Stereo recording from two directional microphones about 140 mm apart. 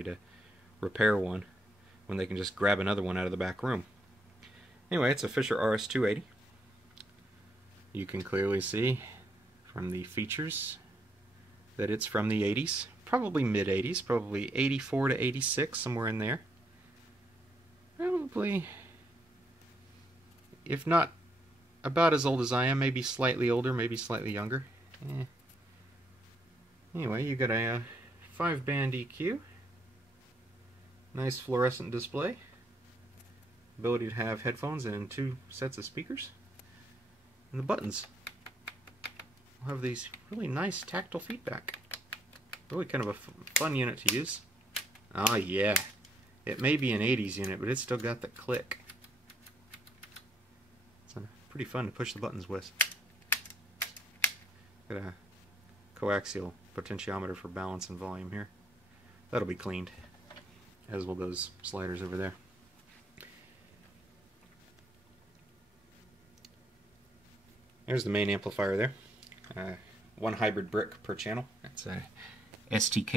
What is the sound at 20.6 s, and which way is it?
Speech, 10° right (ahead or behind).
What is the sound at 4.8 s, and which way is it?
Speech, 5° right (ahead or behind).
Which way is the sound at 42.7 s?
10° right (ahead or behind).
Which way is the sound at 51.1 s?
5° right (ahead or behind).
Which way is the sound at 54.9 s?
5° right (ahead or behind).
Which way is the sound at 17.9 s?
15° right (ahead or behind).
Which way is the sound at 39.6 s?
10° right (ahead or behind).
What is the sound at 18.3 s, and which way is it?
Speech, 15° right (ahead or behind).